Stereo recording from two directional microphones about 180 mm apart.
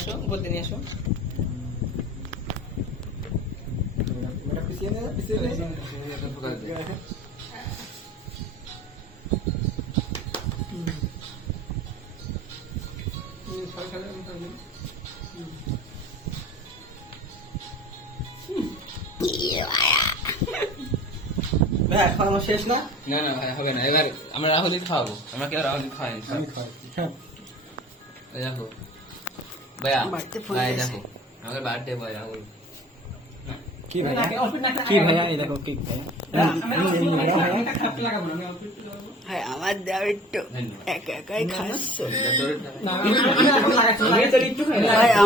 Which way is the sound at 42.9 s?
25° left (ahead or behind).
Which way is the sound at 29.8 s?
Centre (ahead or behind).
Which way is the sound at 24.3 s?
30° left (ahead or behind).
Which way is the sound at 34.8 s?
30° right (ahead or behind).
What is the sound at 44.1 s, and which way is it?
Speech, centre (ahead or behind).